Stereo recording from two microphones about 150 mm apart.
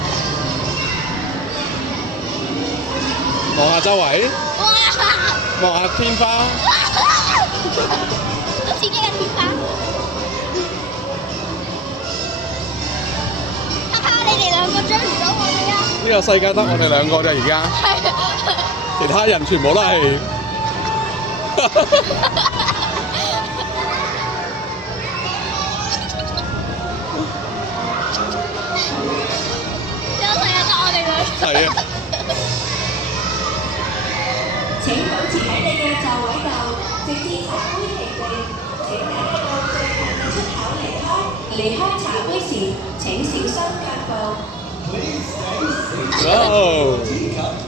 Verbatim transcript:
望下周圍，望下天花，好刺激嘅天花。哈哈，你哋兩個追唔到我哋啊！呢個世界得我哋兩個啫，而家。係啊。其他人全部都係。呢個世界得我哋兩個。係啊。請保持喺你嘅座位度，直至茶杯平靜。請大家到最近嘅出口離開。離開茶杯時，請小心腳步。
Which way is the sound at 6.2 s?
50° left (ahead or behind).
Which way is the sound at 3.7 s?
55° left (ahead or behind).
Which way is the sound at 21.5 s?
45° left (ahead or behind).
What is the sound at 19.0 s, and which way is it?
Speech, 40° left (ahead or behind).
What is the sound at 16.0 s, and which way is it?
Speech, 40° left (ahead or behind).